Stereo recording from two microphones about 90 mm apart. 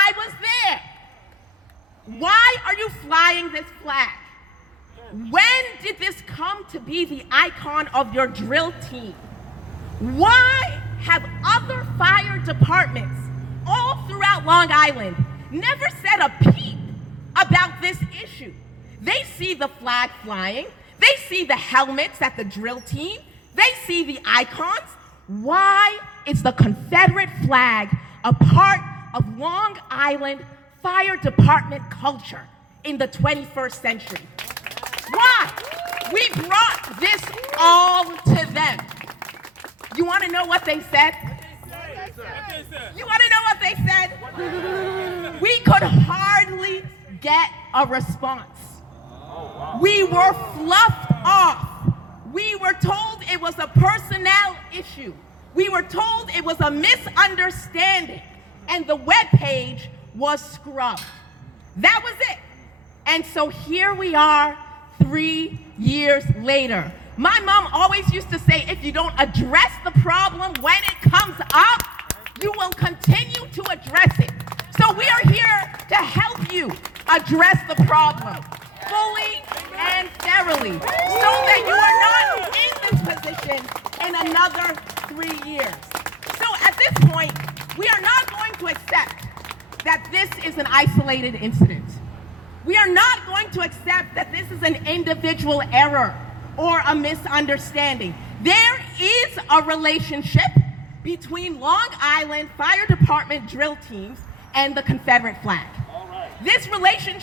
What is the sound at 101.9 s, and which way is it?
A woman's voice, 45° left (ahead or behind).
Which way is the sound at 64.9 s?
30° left (ahead or behind).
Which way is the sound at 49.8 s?
30° left (ahead or behind).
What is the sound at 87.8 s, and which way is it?
Run, 35° left (ahead or behind).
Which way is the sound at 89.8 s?
25° left (ahead or behind).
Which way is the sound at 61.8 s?
30° left (ahead or behind).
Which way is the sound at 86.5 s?
30° left (ahead or behind).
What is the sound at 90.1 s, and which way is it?
A man's voice, 35° left (ahead or behind).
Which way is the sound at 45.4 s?
40° left (ahead or behind).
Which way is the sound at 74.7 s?
25° left (ahead or behind).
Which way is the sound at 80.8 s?
40° left (ahead or behind).